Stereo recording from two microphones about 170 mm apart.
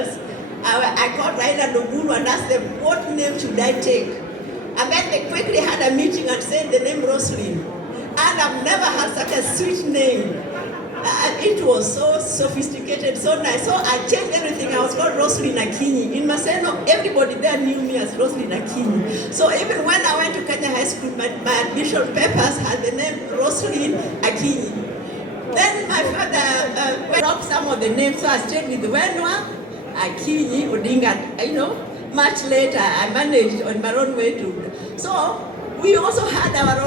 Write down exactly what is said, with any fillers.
I called Raila Nduguru and asked them, what name should I take? And then they quickly had a meeting and said the name Roslyn. And I've never had such a sweet name. And it was so sophisticated, so nice. So I changed everything. I was called Roslyn Akinyi. In Maseno, everybody there knew me as Roslyn Akinyi. So even when I went to Kenya High School, my, my admission papers had the name Roslyn Akinyi. Then my father uh, dropped some of the names, so I stayed with Wenwa Akinyi Odinga. You know, much later I managed on my own way to. So we also had our own.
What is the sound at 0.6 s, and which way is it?
A woman's voice, 50° right (ahead or behind).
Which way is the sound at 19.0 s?
50° right (ahead or behind).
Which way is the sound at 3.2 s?
45° right (ahead or behind).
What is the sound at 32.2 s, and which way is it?
A woman's voice, 30° right (ahead or behind).